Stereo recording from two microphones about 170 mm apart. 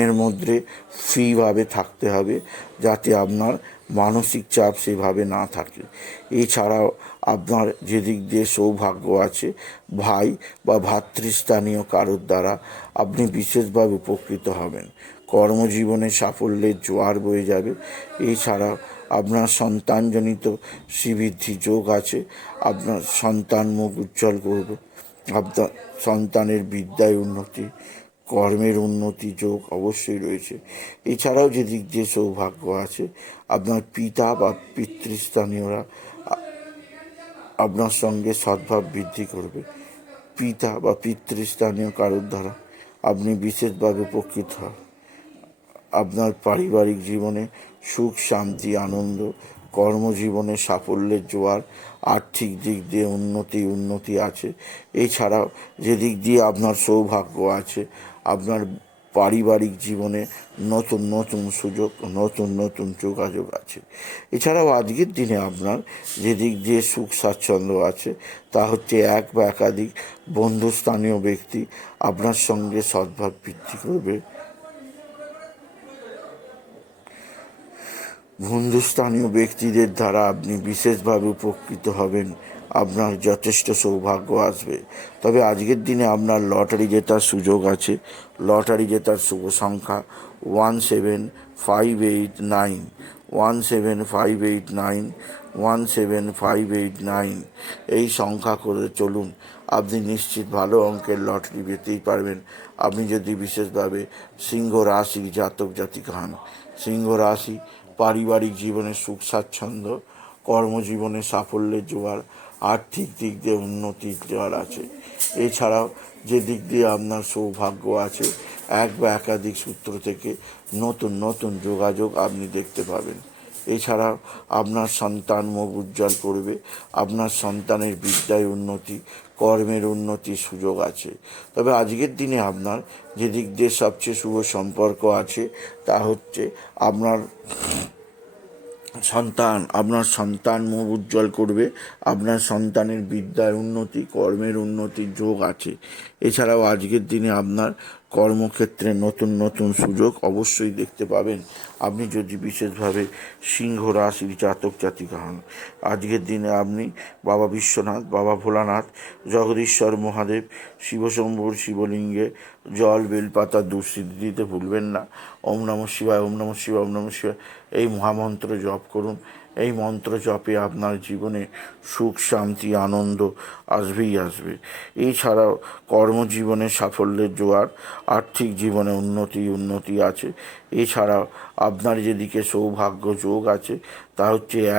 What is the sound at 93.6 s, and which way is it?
Speech, 20° left (ahead or behind).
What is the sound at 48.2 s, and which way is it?
Speech, 45° left (ahead or behind).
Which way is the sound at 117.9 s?
40° left (ahead or behind).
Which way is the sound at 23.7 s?
35° left (ahead or behind).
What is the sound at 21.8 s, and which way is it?
Speech, 60° left (ahead or behind).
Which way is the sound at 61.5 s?
45° left (ahead or behind).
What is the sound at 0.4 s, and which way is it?
Speech, 60° left (ahead or behind).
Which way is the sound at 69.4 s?
50° left (ahead or behind).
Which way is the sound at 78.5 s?
55° left (ahead or behind).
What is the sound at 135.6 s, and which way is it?
Speech, 60° left (ahead or behind).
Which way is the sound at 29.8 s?
50° left (ahead or behind).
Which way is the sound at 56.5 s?
55° left (ahead or behind).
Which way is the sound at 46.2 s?
45° left (ahead or behind).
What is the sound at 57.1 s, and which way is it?
Speech, 50° left (ahead or behind).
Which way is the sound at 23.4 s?
60° left (ahead or behind).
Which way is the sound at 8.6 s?
25° left (ahead or behind).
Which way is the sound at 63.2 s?
45° left (ahead or behind).